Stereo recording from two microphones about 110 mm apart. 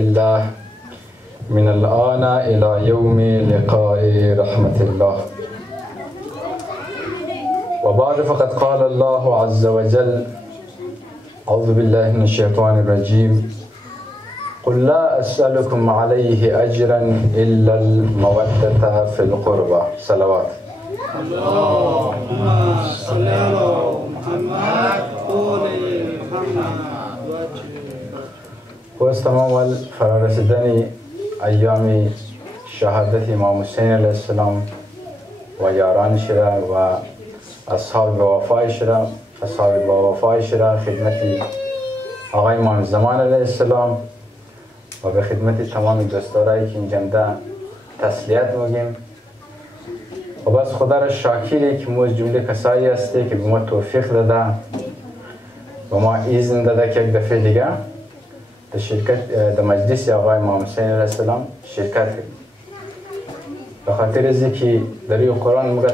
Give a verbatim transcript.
الله من الآن إلى يوم لقاء رحمة الله. وبعد فقد قال الله عز وجل: أعوذ بالله من الشيطان الرجيم، قل لا أسألكم عليه أجرا إلا المودة في القربى. صلوات. اللهم صل على محمد وآل محمد. و تمام فرارسیدن ایام شهادت امام حسین علیه السلام و یارانش را و اصحاب وفایش را اصحاب وفایش را خدمت آقای امام زمان علیه السلام و به خدمت تمام دوستارایی که اینجا تسلیت میگیم و بس خدا را شاکری که ما از جمله کسایی هستی که به ما توفیق داده و ما ایزن داده که یک دفعه دیگه در شرکت در مجلس آقای امام حسین علیه السلام شرکت کنیم. به خاطر از اینکه در این قرآن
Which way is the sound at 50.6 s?
20° right (ahead or behind).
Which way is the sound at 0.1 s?
15° right (ahead or behind).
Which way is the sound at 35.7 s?
20° right (ahead or behind).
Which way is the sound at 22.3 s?
40° right (ahead or behind).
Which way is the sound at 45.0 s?
25° right (ahead or behind).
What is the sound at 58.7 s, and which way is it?
A man's voice, 20° right (ahead or behind).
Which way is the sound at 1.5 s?
15° right (ahead or behind).